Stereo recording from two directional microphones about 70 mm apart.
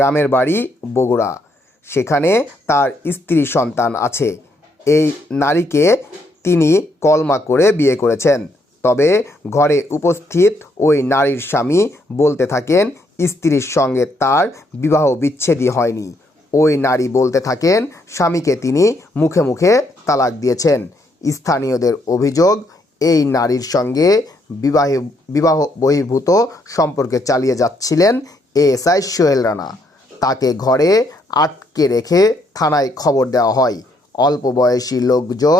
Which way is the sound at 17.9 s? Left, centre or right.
Left.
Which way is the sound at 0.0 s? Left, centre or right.
Left.